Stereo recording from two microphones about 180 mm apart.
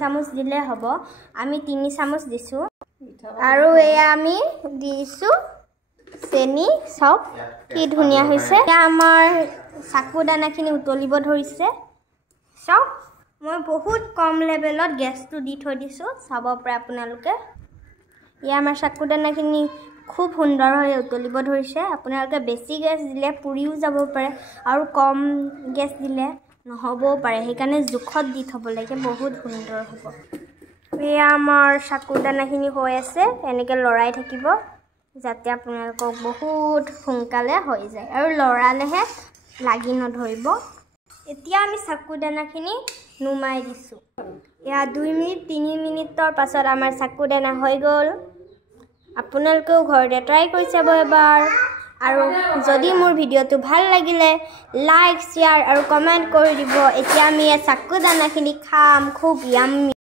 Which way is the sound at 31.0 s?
10° right (ahead or behind).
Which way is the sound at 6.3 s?
20° right (ahead or behind).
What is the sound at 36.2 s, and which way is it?
Speech, 25° right (ahead or behind).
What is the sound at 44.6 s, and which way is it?
A woman's voice, 10° right (ahead or behind).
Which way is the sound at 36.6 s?
10° right (ahead or behind).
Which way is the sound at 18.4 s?
20° right (ahead or behind).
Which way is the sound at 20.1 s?
10° right (ahead or behind).